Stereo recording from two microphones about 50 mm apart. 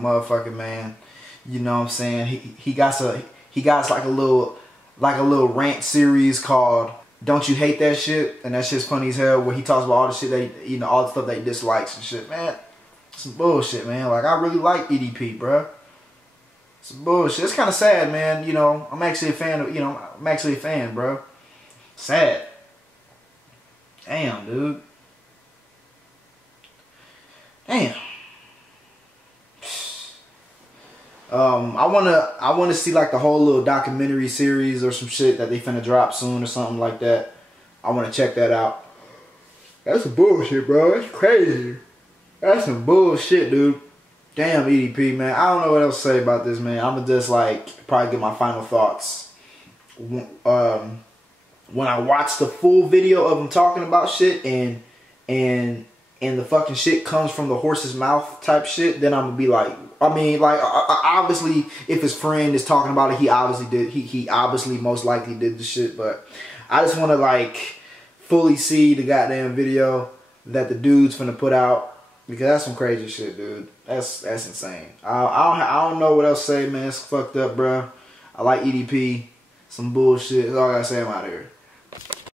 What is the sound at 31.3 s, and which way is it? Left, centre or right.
Speech, left.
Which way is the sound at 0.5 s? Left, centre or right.
Centre.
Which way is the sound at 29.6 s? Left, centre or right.
Centre.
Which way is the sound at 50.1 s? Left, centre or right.
Centre.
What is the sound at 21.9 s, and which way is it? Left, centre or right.
Speech, centre.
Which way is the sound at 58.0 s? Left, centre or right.
Centre.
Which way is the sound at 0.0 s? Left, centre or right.
Centre.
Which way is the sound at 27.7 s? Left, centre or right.
Centre.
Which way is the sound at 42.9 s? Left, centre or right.
Centre.